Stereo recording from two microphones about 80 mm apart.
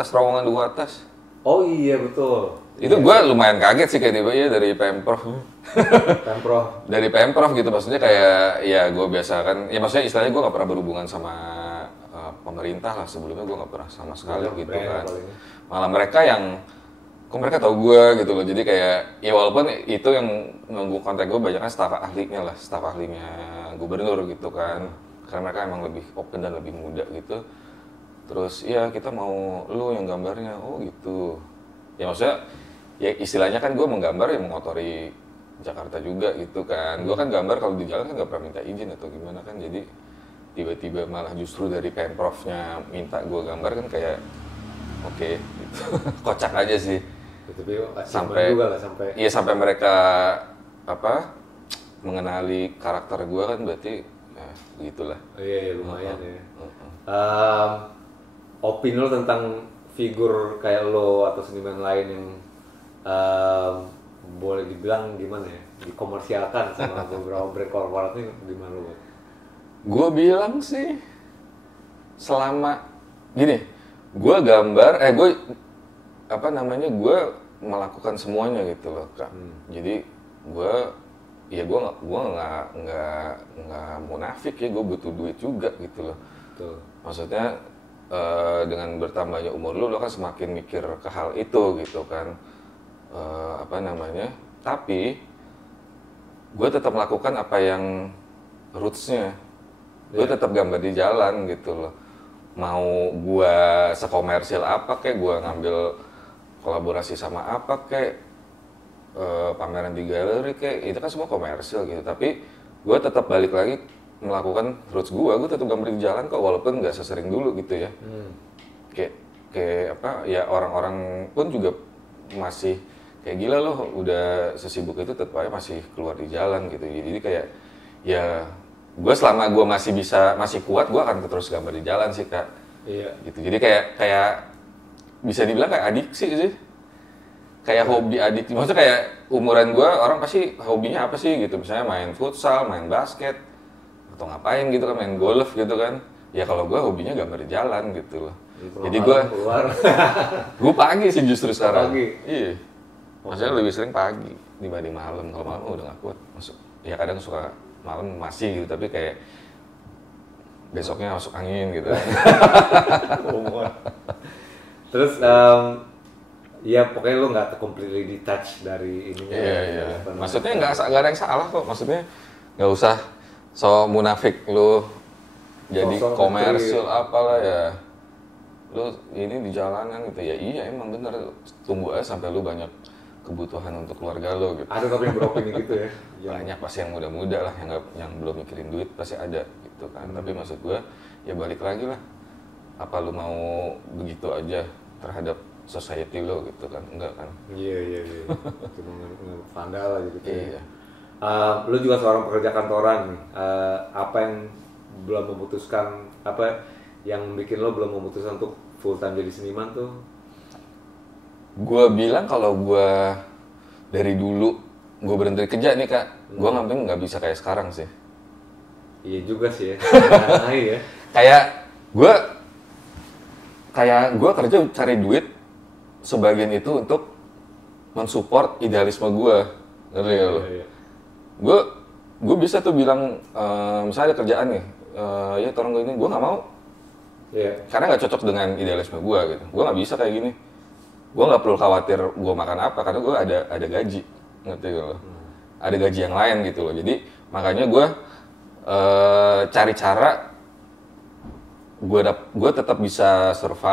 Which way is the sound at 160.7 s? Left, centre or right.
Centre.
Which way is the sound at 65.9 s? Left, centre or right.
Centre.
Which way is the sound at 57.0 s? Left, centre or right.
Right.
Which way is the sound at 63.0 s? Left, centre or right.
Centre.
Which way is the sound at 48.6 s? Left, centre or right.
Centre.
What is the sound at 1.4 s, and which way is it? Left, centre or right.
Speech, right.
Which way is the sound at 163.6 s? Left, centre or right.
Centre.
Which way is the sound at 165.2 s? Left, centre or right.
Right.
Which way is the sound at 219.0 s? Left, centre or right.
Centre.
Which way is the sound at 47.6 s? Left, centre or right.
Centre.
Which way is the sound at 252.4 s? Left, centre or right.
Centre.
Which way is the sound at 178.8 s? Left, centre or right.
Centre.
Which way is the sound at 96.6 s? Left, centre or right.
Centre.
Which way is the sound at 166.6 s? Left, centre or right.
Right.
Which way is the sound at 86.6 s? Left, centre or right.
Centre.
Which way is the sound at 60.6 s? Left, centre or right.
Right.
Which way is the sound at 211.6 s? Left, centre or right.
Centre.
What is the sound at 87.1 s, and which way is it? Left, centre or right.
A man's voice, centre.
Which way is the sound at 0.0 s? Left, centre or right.
Centre.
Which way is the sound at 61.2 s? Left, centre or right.
Centre.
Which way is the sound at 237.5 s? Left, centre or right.
Centre.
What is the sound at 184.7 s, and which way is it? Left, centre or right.
A man's voice, centre.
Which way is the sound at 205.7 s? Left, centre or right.
Centre.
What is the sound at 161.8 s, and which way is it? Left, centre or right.
Speech, centre.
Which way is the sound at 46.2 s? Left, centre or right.
Centre.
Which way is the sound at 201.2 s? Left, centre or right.
Centre.